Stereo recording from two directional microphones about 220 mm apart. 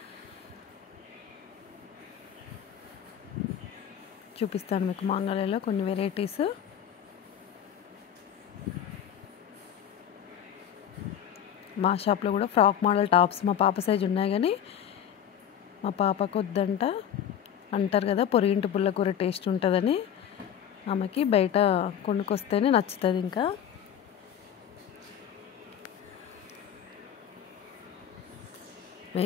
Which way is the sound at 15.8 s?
30° left (ahead or behind).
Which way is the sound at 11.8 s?
25° left (ahead or behind).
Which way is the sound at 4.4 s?
30° left (ahead or behind).